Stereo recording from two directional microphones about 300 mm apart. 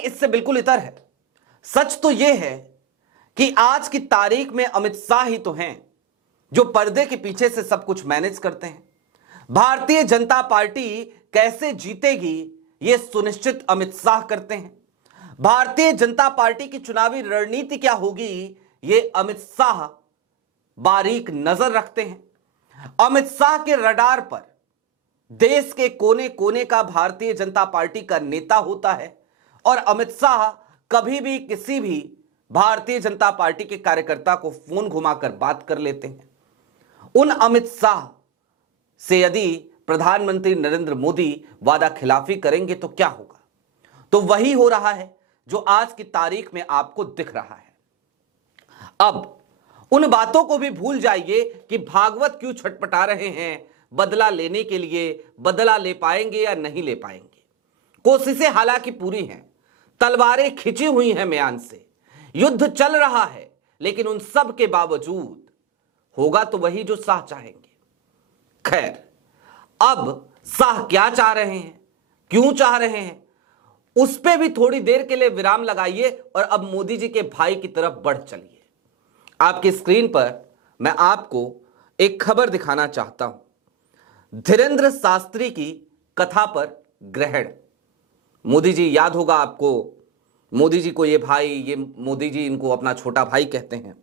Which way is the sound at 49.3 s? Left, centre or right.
Centre.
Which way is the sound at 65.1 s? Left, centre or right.
Centre.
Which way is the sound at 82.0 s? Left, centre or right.
Centre.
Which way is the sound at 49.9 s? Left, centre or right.
Centre.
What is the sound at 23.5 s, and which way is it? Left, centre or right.
A man's voice, centre.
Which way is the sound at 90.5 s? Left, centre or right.
Centre.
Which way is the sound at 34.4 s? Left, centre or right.
Right.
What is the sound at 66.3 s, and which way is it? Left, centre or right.
Speech, centre.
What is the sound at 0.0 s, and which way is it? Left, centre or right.
Speech, centre.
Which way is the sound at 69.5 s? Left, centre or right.
Centre.